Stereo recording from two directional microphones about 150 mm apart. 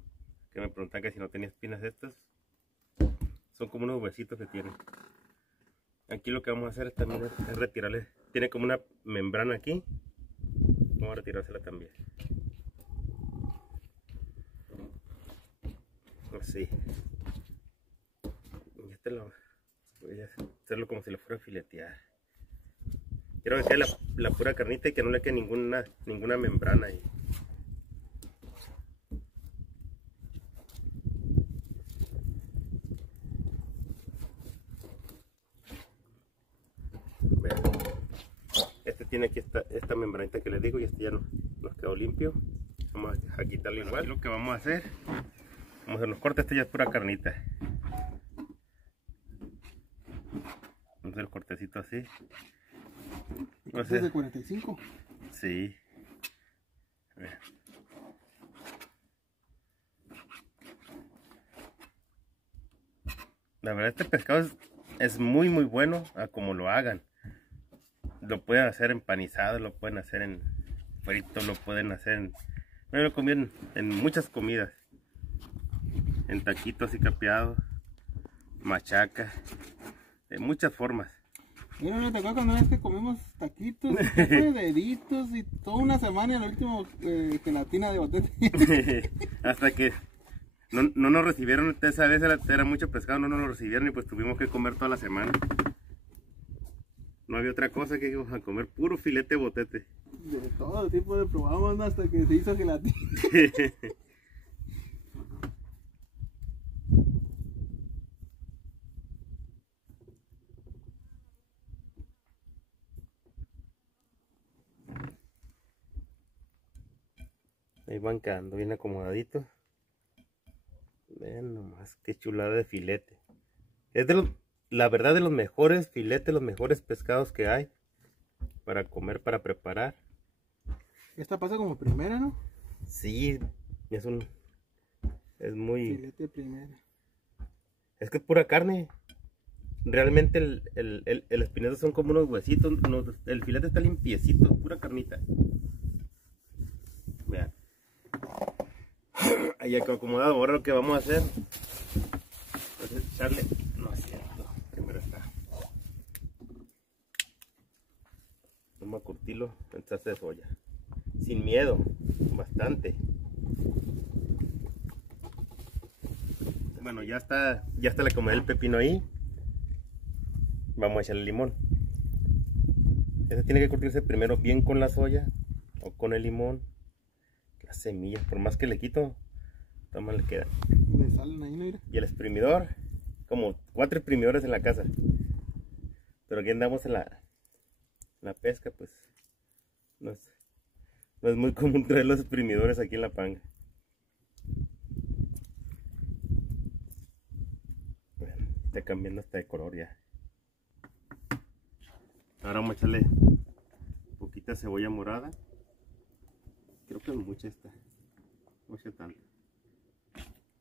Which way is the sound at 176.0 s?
20° left (ahead or behind).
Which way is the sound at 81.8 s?
40° right (ahead or behind).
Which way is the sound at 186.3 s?
15° left (ahead or behind).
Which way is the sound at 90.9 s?
15° left (ahead or behind).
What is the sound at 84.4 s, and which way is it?
Speech, 40° right (ahead or behind).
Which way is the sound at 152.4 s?
15° right (ahead or behind).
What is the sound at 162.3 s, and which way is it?
Speech, 10° left (ahead or behind).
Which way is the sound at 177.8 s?
20° left (ahead or behind).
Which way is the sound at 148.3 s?
5° left (ahead or behind).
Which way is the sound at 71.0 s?
15° left (ahead or behind).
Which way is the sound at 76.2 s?
5° left (ahead or behind).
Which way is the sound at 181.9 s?
15° left (ahead or behind).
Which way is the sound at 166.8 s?
5° left (ahead or behind).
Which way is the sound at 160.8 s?
5° left (ahead or behind).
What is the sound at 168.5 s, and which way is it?
Speech, 25° left (ahead or behind).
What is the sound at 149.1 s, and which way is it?
Speech, 20° left (ahead or behind).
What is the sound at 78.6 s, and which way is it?
A man's voice, 10° left (ahead or behind).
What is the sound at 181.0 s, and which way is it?
Speech, 45° right (ahead or behind).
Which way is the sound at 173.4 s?
15° left (ahead or behind).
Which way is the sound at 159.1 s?
10° left (ahead or behind).